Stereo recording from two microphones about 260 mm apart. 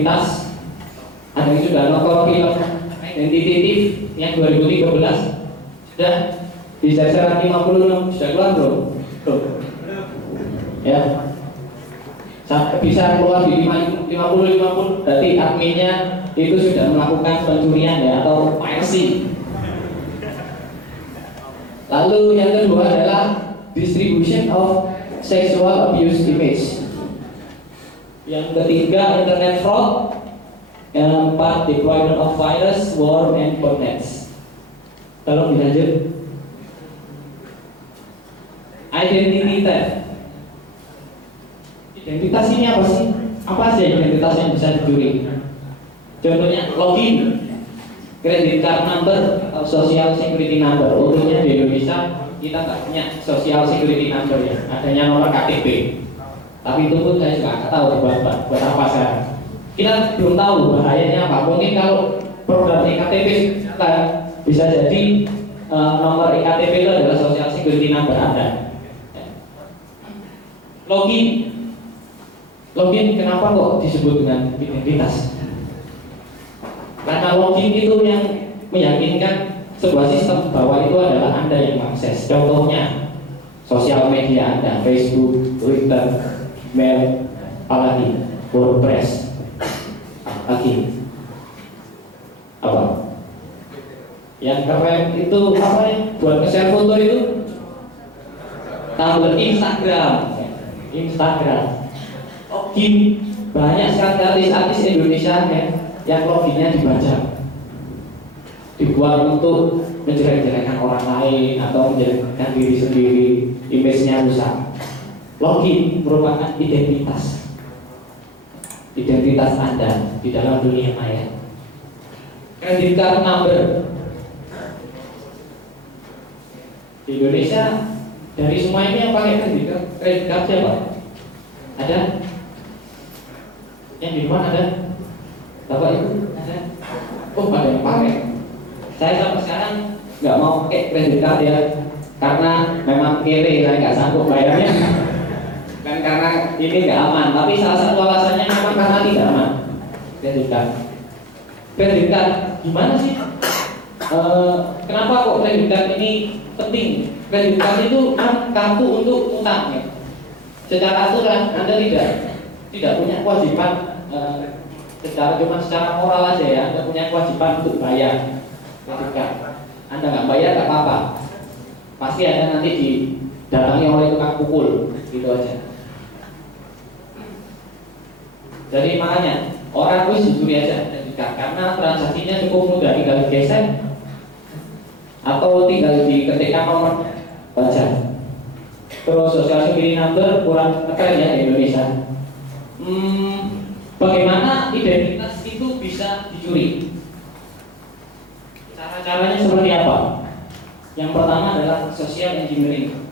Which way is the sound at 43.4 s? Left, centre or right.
Centre.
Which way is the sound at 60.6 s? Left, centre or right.
Left.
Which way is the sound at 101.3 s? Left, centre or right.
Centre.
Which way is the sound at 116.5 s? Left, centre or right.
Left.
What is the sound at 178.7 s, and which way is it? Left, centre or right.
Speech, centre.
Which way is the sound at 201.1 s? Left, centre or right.
Left.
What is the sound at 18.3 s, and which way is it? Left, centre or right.
Speech, left.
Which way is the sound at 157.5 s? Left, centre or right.
Centre.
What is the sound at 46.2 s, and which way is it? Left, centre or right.
A man's voice, centre.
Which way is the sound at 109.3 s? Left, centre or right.
Left.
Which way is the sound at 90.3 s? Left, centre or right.
Centre.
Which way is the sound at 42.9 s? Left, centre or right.
Left.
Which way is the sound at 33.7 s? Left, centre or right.
Centre.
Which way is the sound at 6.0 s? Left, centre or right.
Centre.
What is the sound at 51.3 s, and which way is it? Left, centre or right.
A man's voice, centre.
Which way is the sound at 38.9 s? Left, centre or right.
Centre.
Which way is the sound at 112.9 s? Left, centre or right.
Centre.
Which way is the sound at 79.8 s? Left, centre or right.
Left.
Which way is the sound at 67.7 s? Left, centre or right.
Centre.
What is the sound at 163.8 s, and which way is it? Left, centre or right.
Speech, left.